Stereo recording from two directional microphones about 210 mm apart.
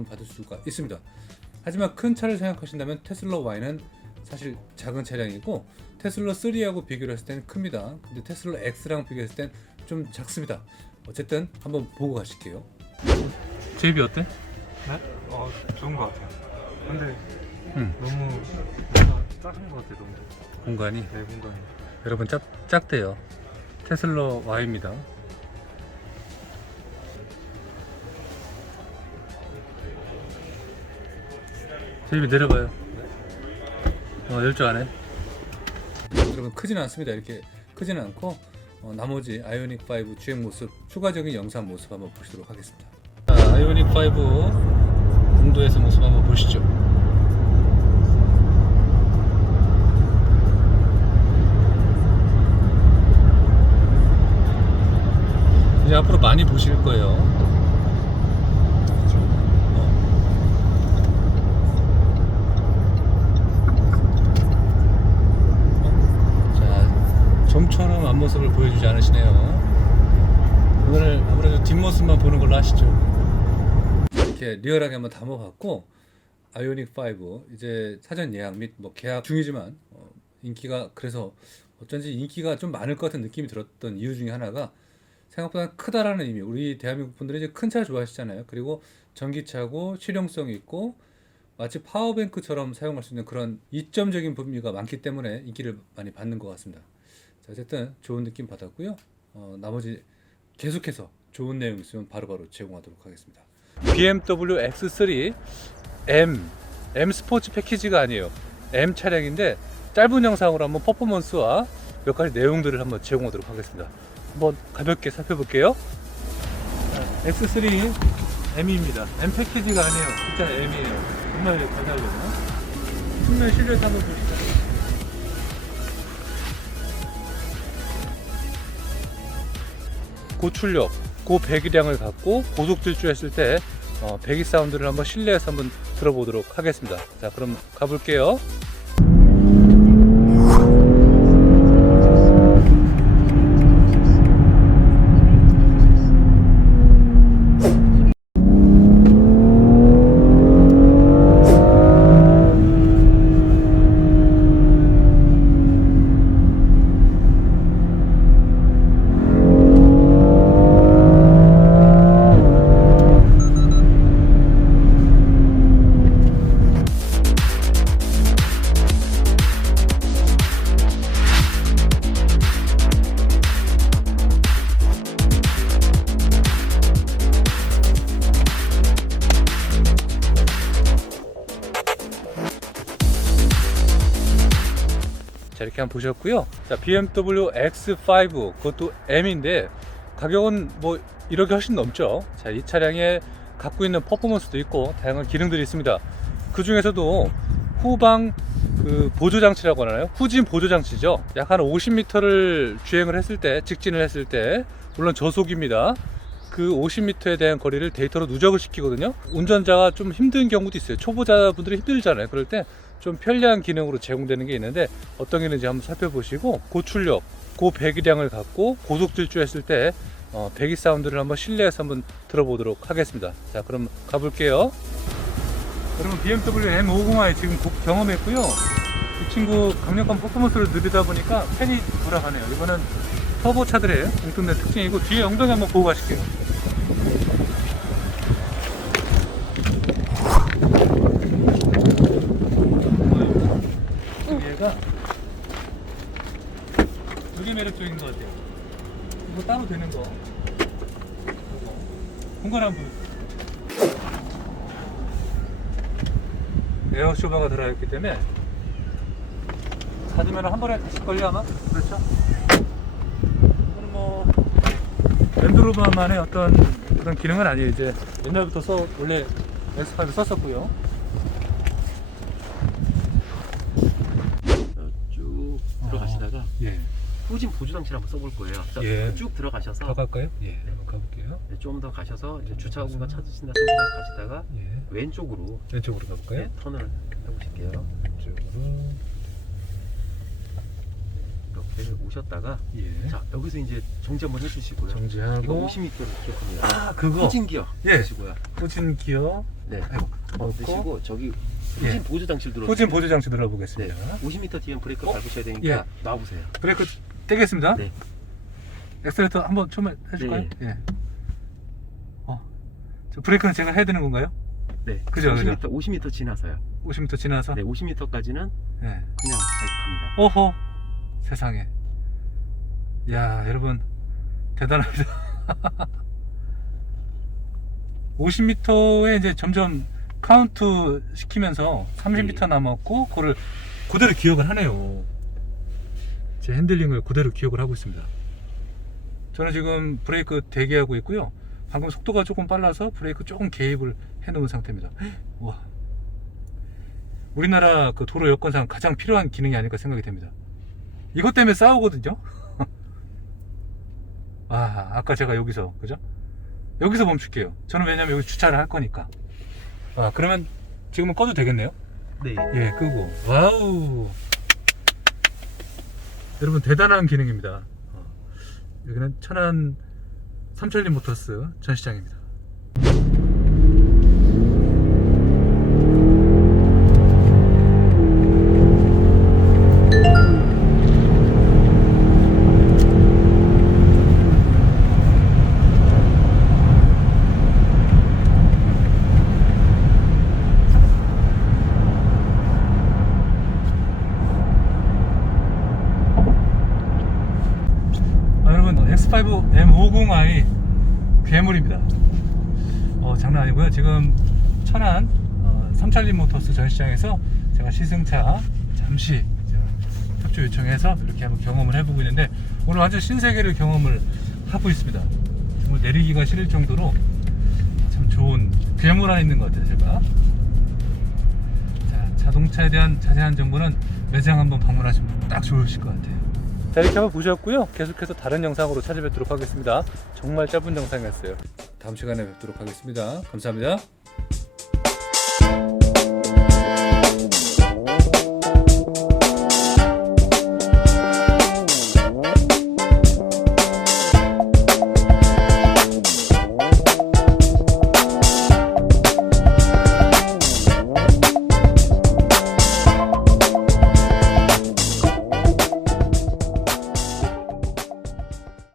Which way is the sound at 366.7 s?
10° right (ahead or behind).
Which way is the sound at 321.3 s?
60° right (ahead or behind).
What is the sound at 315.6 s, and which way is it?
Speech, 25° right (ahead or behind).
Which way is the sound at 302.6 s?
55° right (ahead or behind).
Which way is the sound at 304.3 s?
20° right (ahead or behind).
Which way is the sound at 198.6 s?
Centre (ahead or behind).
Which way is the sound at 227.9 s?
Centre (ahead or behind).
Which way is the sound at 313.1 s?
50° right (ahead or behind).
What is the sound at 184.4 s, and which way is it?
Music, centre (ahead or behind).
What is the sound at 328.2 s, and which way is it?
Speech, 55° right (ahead or behind).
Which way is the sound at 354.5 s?
55° right (ahead or behind).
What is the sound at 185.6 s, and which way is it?
Speech, 5° left (ahead or behind).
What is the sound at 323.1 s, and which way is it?
A man's voice, 60° right (ahead or behind).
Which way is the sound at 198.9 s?
Centre (ahead or behind).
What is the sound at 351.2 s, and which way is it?
Speech, 55° right (ahead or behind).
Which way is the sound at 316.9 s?
50° right (ahead or behind).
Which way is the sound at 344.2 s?
55° right (ahead or behind).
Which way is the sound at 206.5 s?
Centre (ahead or behind).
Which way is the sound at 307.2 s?
55° right (ahead or behind).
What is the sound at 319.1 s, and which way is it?
Speech, centre (ahead or behind).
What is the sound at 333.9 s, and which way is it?
Speech, 45° right (ahead or behind).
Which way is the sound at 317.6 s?
20° right (ahead or behind).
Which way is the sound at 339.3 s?
60° right (ahead or behind).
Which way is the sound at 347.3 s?
55° right (ahead or behind).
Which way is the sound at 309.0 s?
50° right (ahead or behind).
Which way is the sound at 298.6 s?
55° right (ahead or behind).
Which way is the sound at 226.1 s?
5° left (ahead or behind).